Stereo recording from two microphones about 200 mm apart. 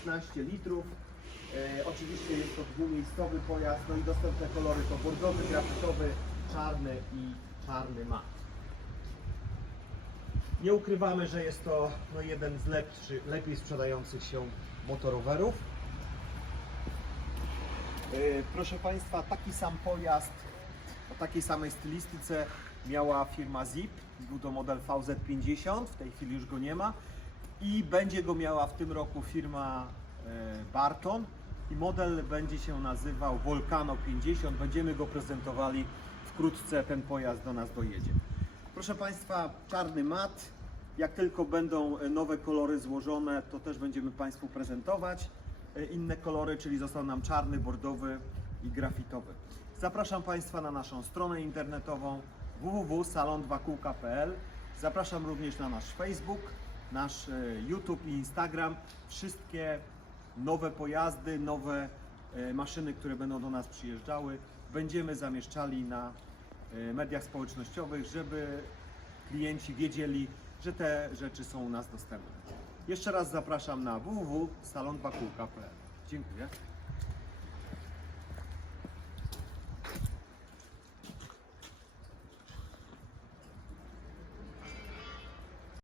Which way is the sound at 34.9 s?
15° right (ahead or behind).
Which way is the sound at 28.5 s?
5° right (ahead or behind).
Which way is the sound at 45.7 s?
15° right (ahead or behind).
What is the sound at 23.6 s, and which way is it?
Speech, centre (ahead or behind).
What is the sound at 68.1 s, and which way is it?
Speech, 15° right (ahead or behind).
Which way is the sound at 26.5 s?
10° right (ahead or behind).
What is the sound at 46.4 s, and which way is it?
A man's voice, centre (ahead or behind).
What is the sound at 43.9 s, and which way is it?
A man's voice, 5° right (ahead or behind).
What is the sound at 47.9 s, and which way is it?
Speech, 15° right (ahead or behind).